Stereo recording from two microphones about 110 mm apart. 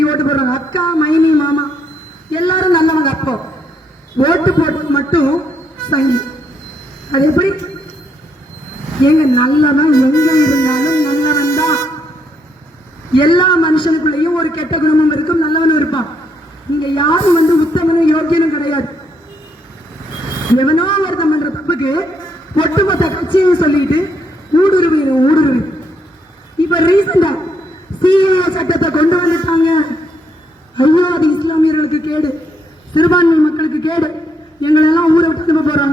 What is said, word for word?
ஓட்டு போடுறாங்க. அக்கா, மைனி, மாமா எல்லாரும் நல்லவங்க. அப்போ ஓட்டு போட்டு மட்டும் சங்கி. அது எப்படி? எங்க நல்லவன் எங்க இருந்தாலும் நல்லவன் தான். எல்லா மனுஷனுக்குள்ளேயும் ஒரு கெட்ட குணமும் இருக்கும், நல்லவனும் இருப்பான். இங்க யாரும் வந்து உத்தமனும் யோக்கியனும் கிடையாது. எவனோ ஒருத்தம் பண்ற தப்புக்கு ஒட்டுமொத்த கட்சியும் சொல்லிட்டு ஊடுருவி ஊடுருவி இப்ப ரீசெண்டா சிஏஏ சட்டத்தை கொண்டு வந்துட்டாங்க. ஐயோ, அது இஸ்லாமியர்களுக்கு கேடு, சிறுபான்மை மக்களுக்கு கேடு, எங்களெல்லாம் ஊரை விட்டு போறாங்க.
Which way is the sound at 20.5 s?
45° left (ahead or behind).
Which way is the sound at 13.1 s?
45° left (ahead or behind).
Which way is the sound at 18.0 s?
45° left (ahead or behind).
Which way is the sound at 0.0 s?
45° left (ahead or behind).